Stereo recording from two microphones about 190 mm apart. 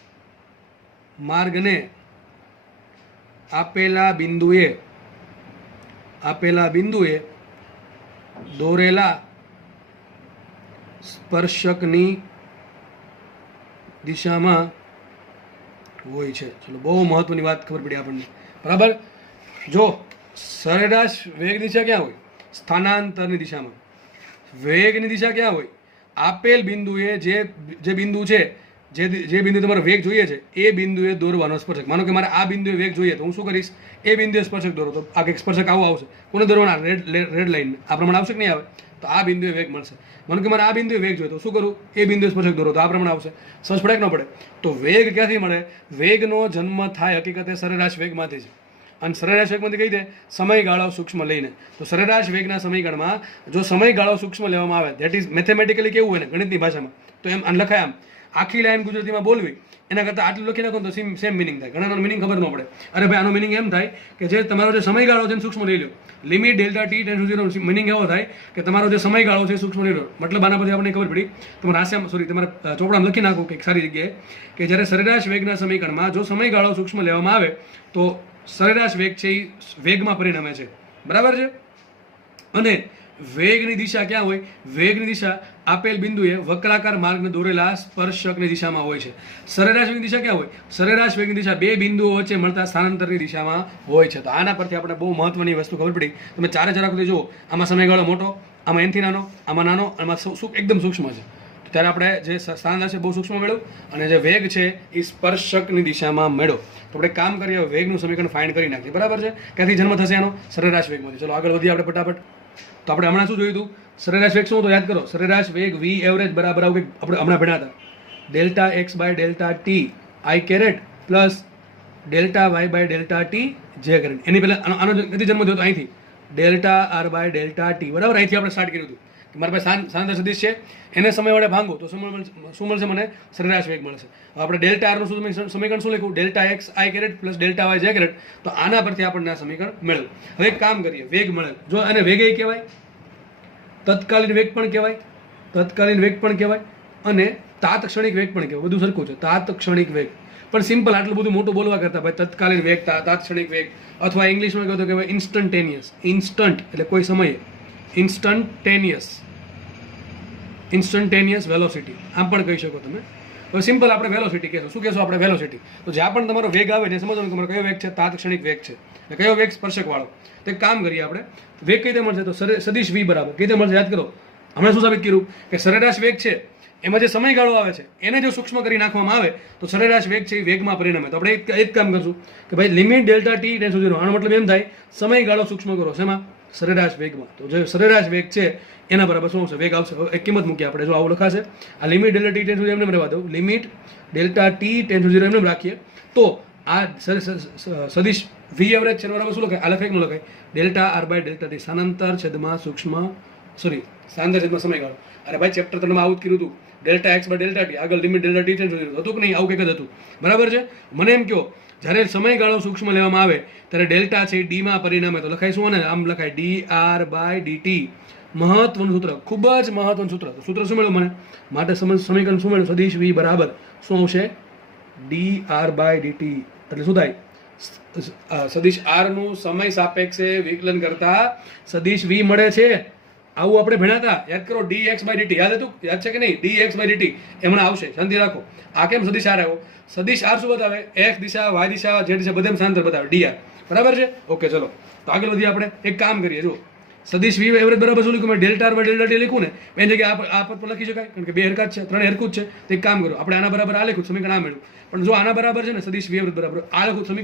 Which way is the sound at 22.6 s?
55° right (ahead or behind).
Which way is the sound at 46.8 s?
45° right (ahead or behind).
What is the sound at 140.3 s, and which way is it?
A man's voice, 50° right (ahead or behind).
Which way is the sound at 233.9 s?
60° right (ahead or behind).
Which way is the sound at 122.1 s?
65° right (ahead or behind).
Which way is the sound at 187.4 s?
60° right (ahead or behind).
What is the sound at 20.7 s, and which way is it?
A man's voice, 50° right (ahead or behind).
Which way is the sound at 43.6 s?
45° right (ahead or behind).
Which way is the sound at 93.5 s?
50° right (ahead or behind).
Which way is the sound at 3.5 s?
60° right (ahead or behind).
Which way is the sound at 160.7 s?
60° right (ahead or behind).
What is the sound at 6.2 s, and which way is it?
Speech, 60° right (ahead or behind).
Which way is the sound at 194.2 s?
60° right (ahead or behind).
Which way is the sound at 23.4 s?
55° right (ahead or behind).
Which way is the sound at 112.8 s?
55° right (ahead or behind).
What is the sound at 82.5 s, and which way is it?
A man's voice, 60° right (ahead or behind).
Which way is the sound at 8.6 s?
60° right (ahead or behind).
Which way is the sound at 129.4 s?
45° right (ahead or behind).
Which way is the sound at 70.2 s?
60° right (ahead or behind).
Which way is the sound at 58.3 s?
60° right (ahead or behind).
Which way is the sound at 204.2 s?
45° right (ahead or behind).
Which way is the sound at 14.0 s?
65° right (ahead or behind).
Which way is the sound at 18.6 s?
50° right (ahead or behind).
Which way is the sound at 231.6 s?
60° right (ahead or behind).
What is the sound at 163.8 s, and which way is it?
A man's voice, 60° right (ahead or behind).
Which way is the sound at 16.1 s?
60° right (ahead or behind).